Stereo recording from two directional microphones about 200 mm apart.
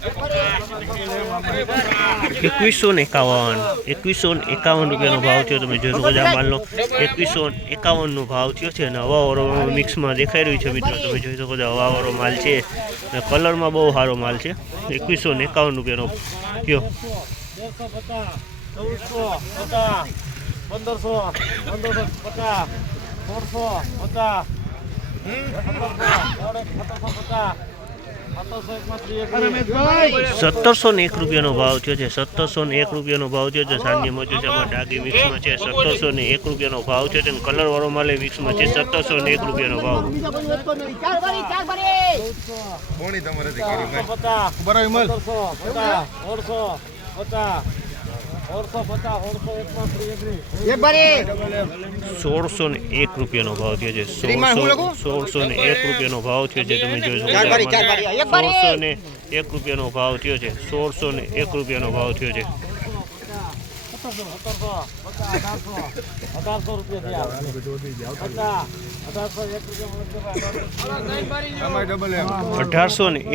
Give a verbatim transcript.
એકવીસો ને એકાવન એકવીસો ને એકાવન રૂપિયાનો ભાવ થયો. તમે જોઈ શકો છો આ માલનો એકવીસો ને એકાવનનો ભાવ થયો છે અને હવાવાળો મિક્સમાં દેખાઈ રહ્યું છે મિત્રો. તમે જોઈ શકો છો હવાવાળો માલ છે અને કલરમાં બહુ સારો માલ છે. એકવીસો ને એકાવન રૂપિયાનો થયો. પંદરસો પંદરસો પચાસ સોળસો પચાસ સત્તરસો ને એક રૂપિયાનો ભાવ થયો છે. સત્તરસો ને એક રૂપિયાનો ભાવ થયો છે. સાંજની મજૂજામાં ડાગી મિક્સમાં છે. સત્તરસો ને એક રૂપિયાનો ભાવ છે અને કલર વાળો માલે મિક્સમાં છે. સત્તરસો ને એક રૂપિયાનો ભાવ. સોળસો ને એક રૂપિયાનો ભાવ થયો છે. સોળસો ને એક રૂપિયાનો ભાવ થયો છે. તમે જોઈ શકો સોળસો ને એક રૂપિયાનો ભાવ થયો છે. સોળસો ને એક રૂપિયાનો ભાવ થયો છે. અઢારસો ને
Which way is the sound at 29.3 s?
30° left (ahead or behind).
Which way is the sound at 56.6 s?
65° left (ahead or behind).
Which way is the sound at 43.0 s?
55° left (ahead or behind).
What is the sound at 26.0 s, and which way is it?
Speech, 25° left (ahead or behind).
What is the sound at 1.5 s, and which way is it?
Speech, 60° left (ahead or behind).